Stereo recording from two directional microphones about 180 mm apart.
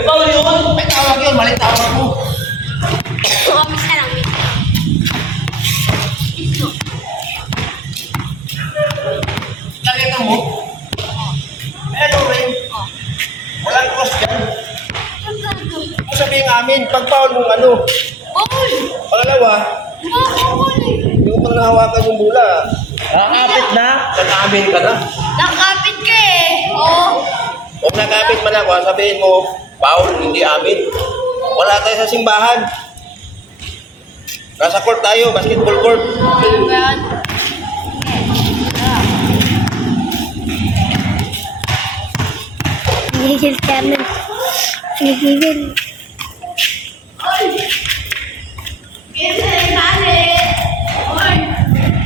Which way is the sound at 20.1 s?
5° left (ahead or behind).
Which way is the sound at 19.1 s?
30° right (ahead or behind).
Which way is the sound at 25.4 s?
5° left (ahead or behind).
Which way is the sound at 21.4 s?
20° right (ahead or behind).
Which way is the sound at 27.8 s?
5° right (ahead or behind).